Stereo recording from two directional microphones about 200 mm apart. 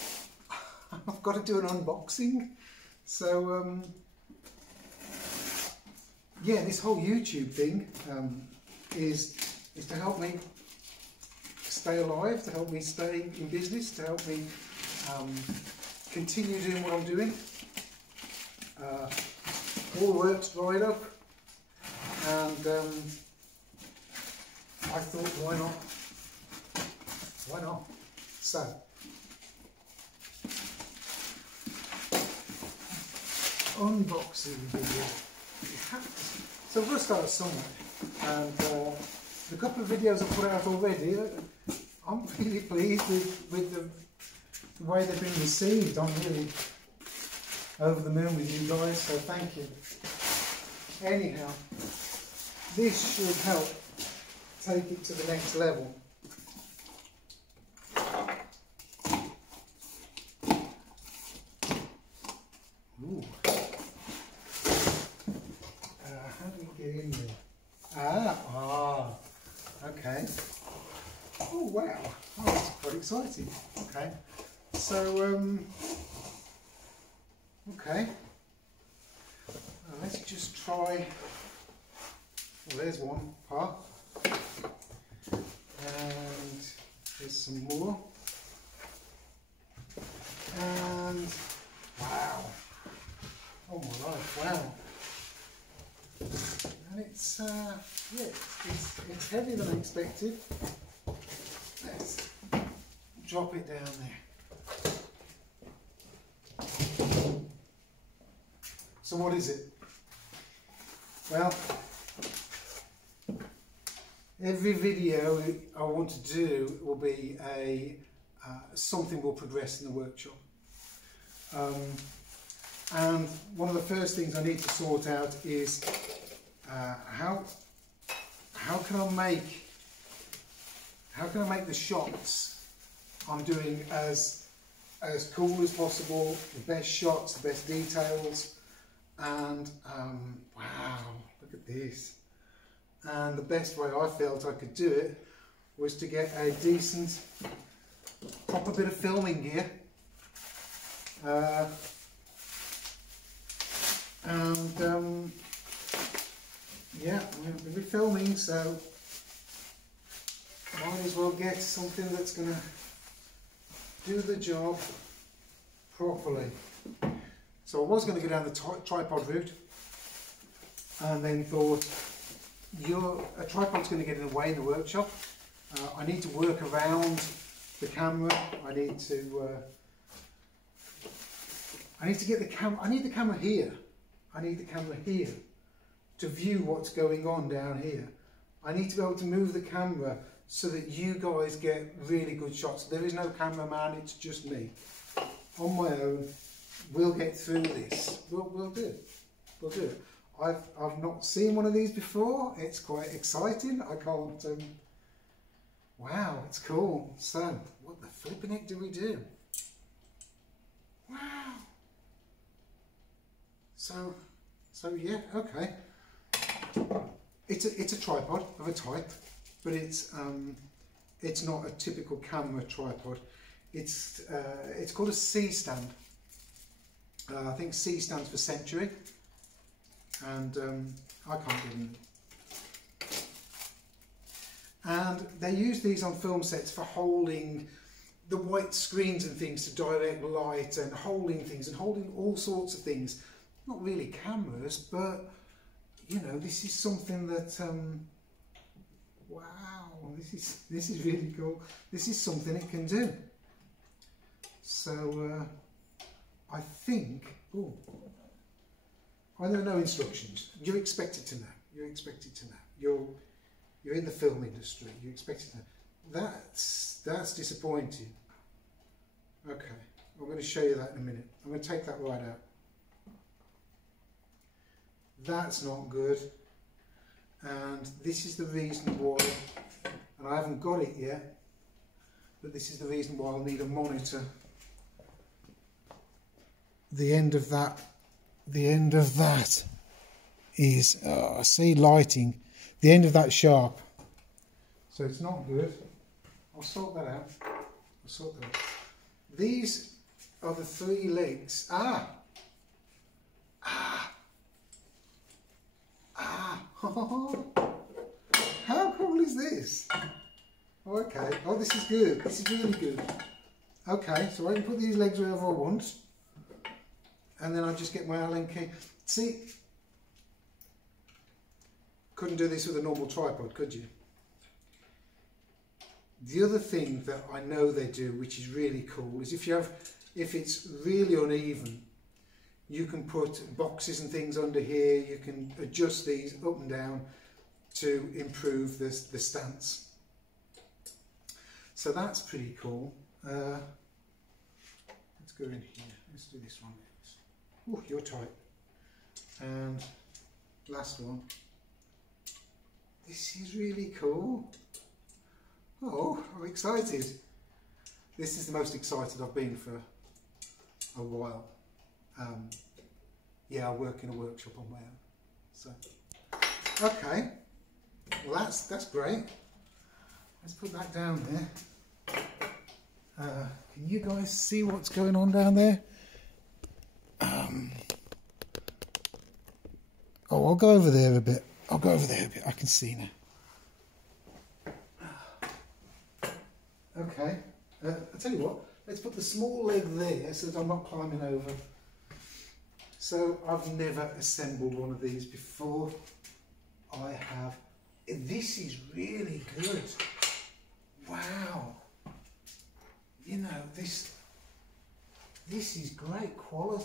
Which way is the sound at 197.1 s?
5° left (ahead or behind).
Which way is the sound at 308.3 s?
5° left (ahead or behind).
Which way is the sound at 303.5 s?
Centre (ahead or behind).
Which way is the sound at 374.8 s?
5° left (ahead or behind).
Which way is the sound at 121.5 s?
5° left (ahead or behind).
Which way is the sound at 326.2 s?
5° left (ahead or behind).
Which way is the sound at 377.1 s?
30° left (ahead or behind).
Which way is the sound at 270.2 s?
Centre (ahead or behind).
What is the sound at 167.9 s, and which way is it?
A man's voice, 5° left (ahead or behind).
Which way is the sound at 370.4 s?
10° right (ahead or behind).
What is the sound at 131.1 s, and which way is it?
Speech, 5° left (ahead or behind).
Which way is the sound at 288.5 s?
5° left (ahead or behind).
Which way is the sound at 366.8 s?
Centre (ahead or behind).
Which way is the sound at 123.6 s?
5° left (ahead or behind).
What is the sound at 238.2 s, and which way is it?
Speech, centre (ahead or behind).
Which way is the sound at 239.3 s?
Centre (ahead or behind).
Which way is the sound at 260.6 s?
5° left (ahead or behind).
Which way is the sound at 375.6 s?
35° left (ahead or behind).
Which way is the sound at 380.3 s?
25° left (ahead or behind).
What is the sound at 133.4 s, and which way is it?
Speech, 10° left (ahead or behind).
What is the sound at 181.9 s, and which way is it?
A man's voice, 5° left (ahead or behind).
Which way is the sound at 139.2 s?
5° left (ahead or behind).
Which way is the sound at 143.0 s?
5° left (ahead or behind).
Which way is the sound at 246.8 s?
10° left (ahead or behind).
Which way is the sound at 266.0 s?
5° left (ahead or behind).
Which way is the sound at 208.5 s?
5° left (ahead or behind).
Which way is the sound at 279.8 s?
5° left (ahead or behind).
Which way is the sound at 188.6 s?
10° left (ahead or behind).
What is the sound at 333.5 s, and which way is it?
A man's voice, centre (ahead or behind).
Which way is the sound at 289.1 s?
30° left (ahead or behind).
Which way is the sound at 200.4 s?
5° left (ahead or behind).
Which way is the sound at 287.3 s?
20° left (ahead or behind).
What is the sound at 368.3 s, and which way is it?
Speech, centre (ahead or behind).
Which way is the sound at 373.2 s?
15° right (ahead or behind).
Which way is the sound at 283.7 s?
10° right (ahead or behind).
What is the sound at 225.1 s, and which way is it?
Speech, centre (ahead or behind).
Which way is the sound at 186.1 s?
10° left (ahead or behind).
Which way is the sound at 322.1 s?
5° left (ahead or behind).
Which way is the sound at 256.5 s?
10° left (ahead or behind).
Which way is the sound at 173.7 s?
5° left (ahead or behind).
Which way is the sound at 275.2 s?
5° left (ahead or behind).